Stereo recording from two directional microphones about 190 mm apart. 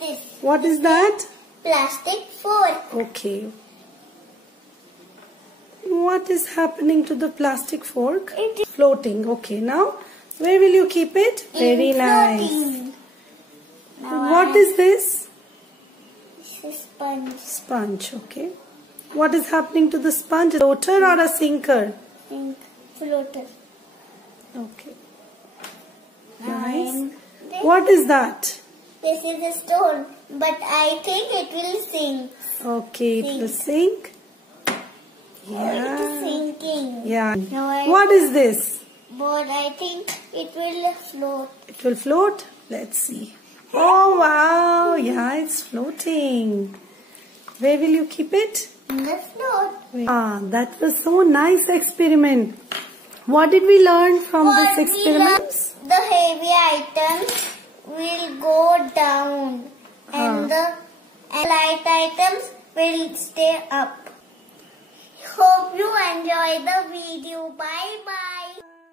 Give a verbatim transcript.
This. What is that? Plastic fork. Okay. What is happening to the plastic fork? It is floating. Okay. Now, where will you keep it? Very nice. What is this? This is sponge. Sponge. Okay. What is happening to the sponge? A floater or a sinker? Sink. Floater. Okay. Nice. What is that? This is a stone, but I think it will sink. Okay, sink. It will sink. Yeah. Oh, it is sinking. Yeah. No, what is this? But I think it will float. It will float? Let's see. Oh wow! Yeah, it's floating. Where will you keep it? In the float. Ah, that was so nice experiment. What did we learn from what this experiment? The heavy items will go down and the light items will stay up. Hope you enjoy the video. Bye bye.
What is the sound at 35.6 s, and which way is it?
A woman's voice, centre (ahead or behind).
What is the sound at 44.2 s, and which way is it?
A woman's voice, centre (ahead or behind).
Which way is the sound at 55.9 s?
15° right (ahead or behind).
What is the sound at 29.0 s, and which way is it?
A child's voice, 25° right (ahead or behind).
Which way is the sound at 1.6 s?
20° right (ahead or behind).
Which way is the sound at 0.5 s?
Centre (ahead or behind).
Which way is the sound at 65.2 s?
10° right (ahead or behind).